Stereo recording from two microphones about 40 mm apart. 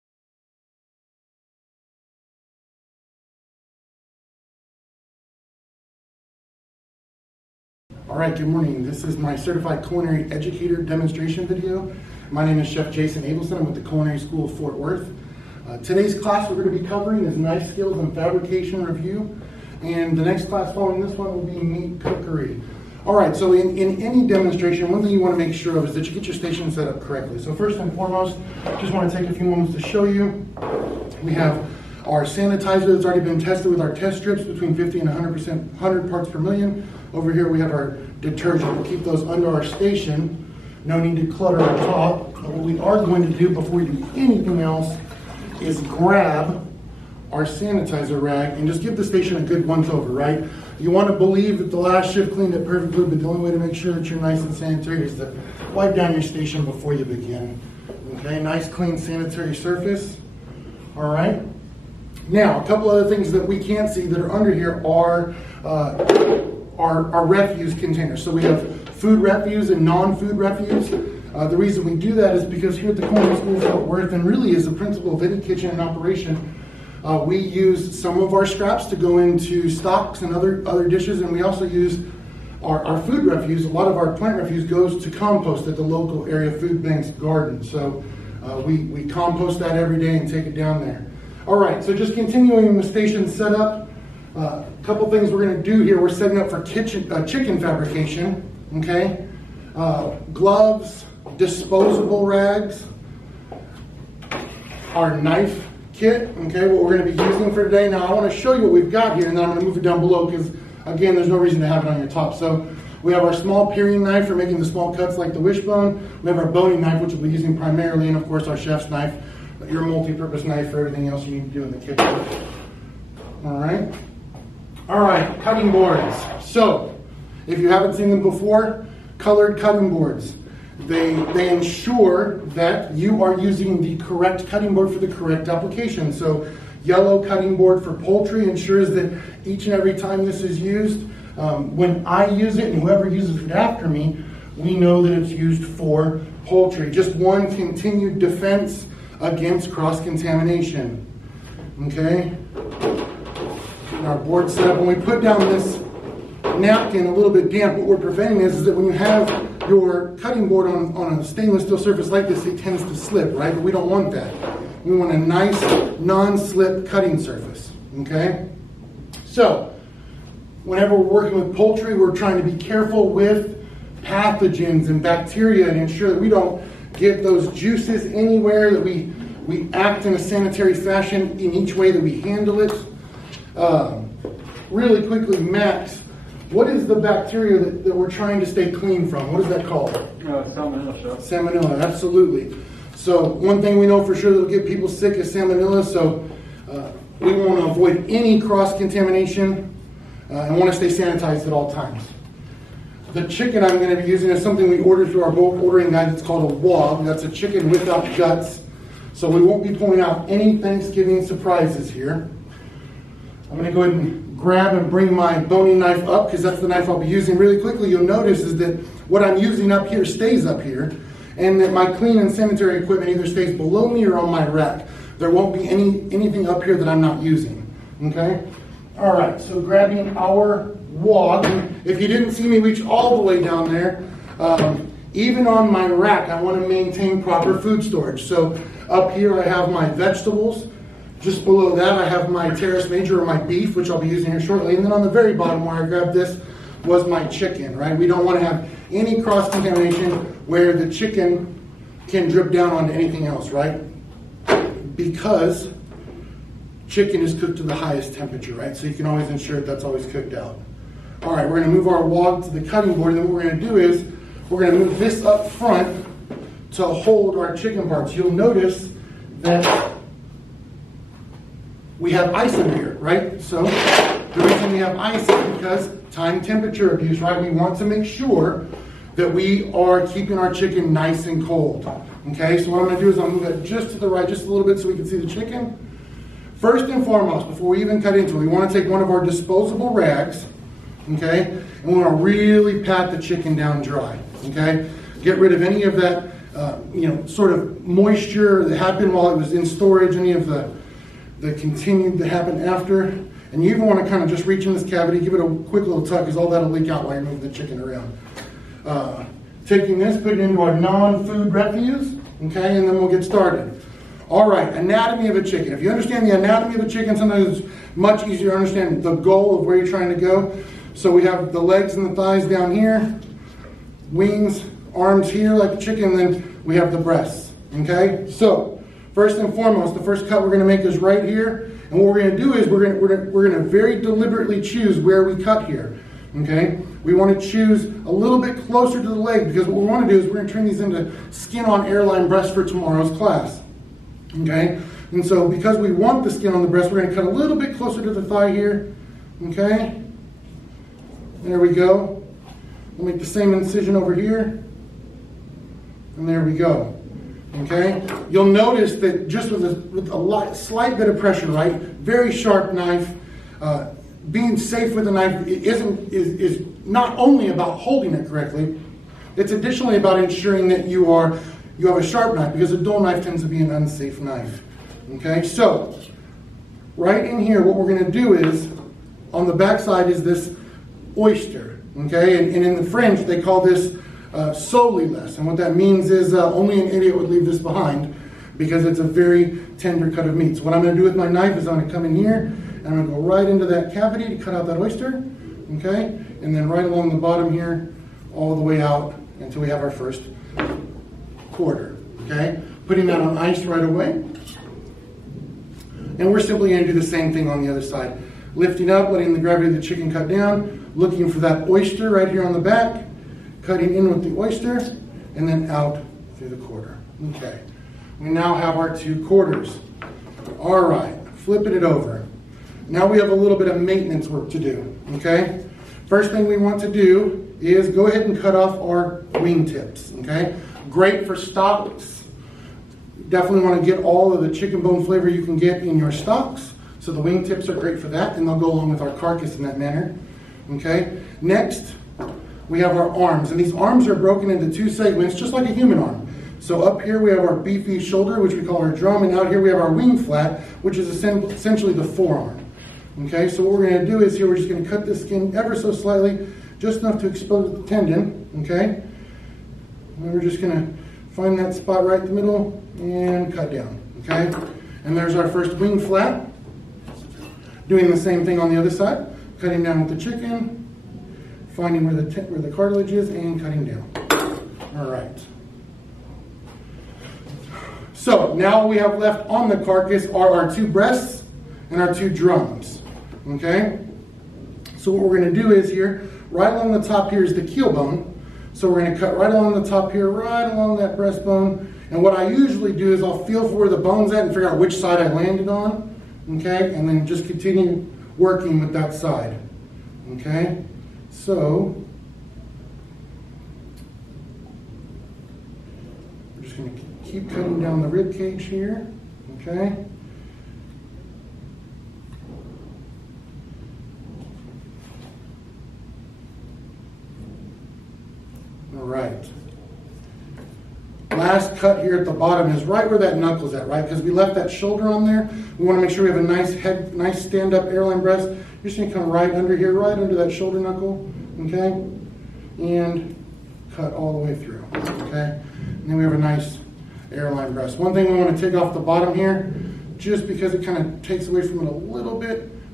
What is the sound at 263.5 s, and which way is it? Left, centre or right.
A man's voice, right.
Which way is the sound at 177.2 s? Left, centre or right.
Right.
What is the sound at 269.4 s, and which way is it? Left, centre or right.
Speech, right.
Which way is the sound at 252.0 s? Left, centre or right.
Centre.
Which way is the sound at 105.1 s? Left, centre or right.
Centre.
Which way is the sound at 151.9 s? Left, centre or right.
Centre.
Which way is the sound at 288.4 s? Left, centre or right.
Centre.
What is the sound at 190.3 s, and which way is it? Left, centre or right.
A man's voice, right.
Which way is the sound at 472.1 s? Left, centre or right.
Centre.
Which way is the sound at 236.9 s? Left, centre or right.
Left.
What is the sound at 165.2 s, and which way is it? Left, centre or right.
A man's voice, centre.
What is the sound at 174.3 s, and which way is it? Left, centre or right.
A man's voice, centre.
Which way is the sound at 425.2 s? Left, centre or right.
Centre.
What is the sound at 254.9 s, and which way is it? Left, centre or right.
Speech, centre.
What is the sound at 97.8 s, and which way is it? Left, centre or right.
A man's voice, centre.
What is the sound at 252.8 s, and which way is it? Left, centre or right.
Speech, right.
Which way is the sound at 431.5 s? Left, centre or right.
Right.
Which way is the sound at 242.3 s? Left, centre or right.
Centre.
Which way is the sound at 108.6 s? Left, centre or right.
Centre.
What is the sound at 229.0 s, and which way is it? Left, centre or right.
A man's voice, left.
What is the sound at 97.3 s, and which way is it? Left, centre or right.
A man's voice, left.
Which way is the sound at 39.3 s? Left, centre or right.
Centre.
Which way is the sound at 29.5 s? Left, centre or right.
Centre.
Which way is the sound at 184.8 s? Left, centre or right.
Left.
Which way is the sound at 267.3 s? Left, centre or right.
Centre.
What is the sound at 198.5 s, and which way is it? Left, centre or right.
Speech, centre.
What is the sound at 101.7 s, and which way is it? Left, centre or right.
A man's voice, centre.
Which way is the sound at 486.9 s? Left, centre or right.
Centre.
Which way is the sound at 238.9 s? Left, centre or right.
Centre.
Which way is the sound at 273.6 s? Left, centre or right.
Centre.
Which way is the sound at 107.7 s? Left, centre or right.
Centre.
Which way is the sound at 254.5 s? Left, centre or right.
Right.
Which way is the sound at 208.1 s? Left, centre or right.
Centre.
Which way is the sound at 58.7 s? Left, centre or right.
Right.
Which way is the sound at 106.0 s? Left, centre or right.
Centre.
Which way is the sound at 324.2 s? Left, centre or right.
Centre.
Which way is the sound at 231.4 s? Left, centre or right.
Left.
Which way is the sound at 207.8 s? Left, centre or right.
Left.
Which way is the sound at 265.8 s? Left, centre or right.
Right.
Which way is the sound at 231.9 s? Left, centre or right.
Centre.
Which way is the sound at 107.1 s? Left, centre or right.
Right.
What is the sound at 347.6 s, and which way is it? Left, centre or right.
A man's voice, centre.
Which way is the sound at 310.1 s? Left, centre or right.
Left.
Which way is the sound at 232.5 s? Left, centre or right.
Centre.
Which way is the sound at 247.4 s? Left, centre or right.
Centre.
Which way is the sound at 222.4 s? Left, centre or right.
Right.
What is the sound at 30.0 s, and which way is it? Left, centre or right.
A man's voice, left.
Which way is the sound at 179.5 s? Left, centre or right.
Centre.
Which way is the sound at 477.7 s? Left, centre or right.
Centre.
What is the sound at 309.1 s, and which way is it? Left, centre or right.
A man's voice, centre.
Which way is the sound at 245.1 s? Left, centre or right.
Centre.